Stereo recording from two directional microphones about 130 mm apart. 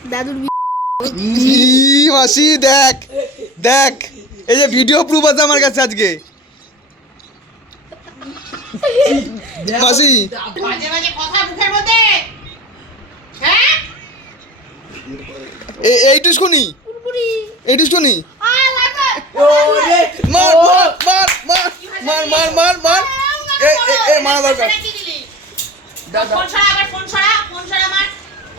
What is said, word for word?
দাদুর ই মাসি দেখ দেখ এই যে ভিডিও প্রুফ আছে আমার কাছে আজকে মাসি বাজে বাজে কথা মুখের মধ্যে হ্যাঁ এই এইটু শুনি পুরপুরি এইটু শুনি আ লাগা ওরে মার মার মার মার মার মার মার এ এ মারা দরকার দাদা ফোন ছড়া আবার ফোন ছড়া ফোন ছড়া মার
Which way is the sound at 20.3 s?
15° right (ahead or behind).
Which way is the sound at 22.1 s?
15° right (ahead or behind).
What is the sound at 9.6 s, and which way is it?
A man's voice, 60° left (ahead or behind).